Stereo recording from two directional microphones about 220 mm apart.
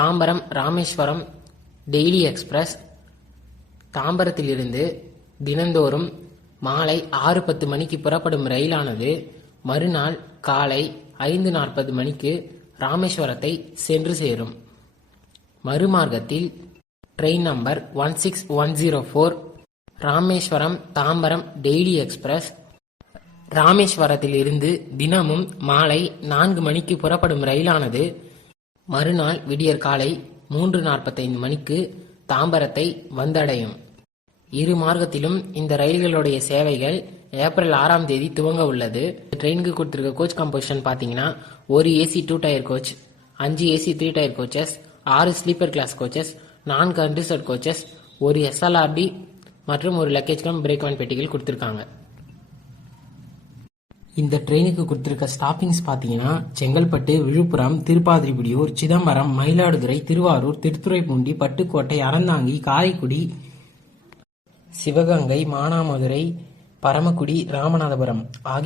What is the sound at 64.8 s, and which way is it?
A man's voice, 20° left (ahead or behind).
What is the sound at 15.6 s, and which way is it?
Speech, 20° left (ahead or behind).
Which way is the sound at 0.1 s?
20° left (ahead or behind).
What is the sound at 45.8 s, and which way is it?
Speech, 25° left (ahead or behind).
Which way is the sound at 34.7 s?
25° left (ahead or behind).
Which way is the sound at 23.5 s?
30° left (ahead or behind).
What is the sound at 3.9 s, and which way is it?
A man's voice, 10° left (ahead or behind).